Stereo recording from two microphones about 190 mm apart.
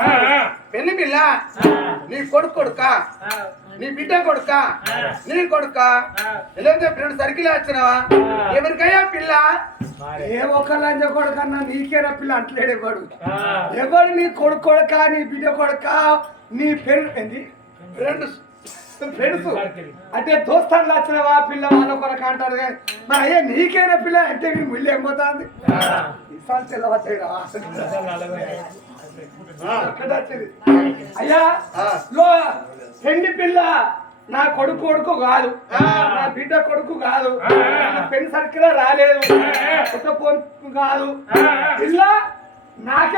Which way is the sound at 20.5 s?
15° left (ahead or behind).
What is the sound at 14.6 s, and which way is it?
A man's voice, 20° left (ahead or behind).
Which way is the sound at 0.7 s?
Centre (ahead or behind).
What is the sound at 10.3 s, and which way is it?
A man's voice, 15° left (ahead or behind).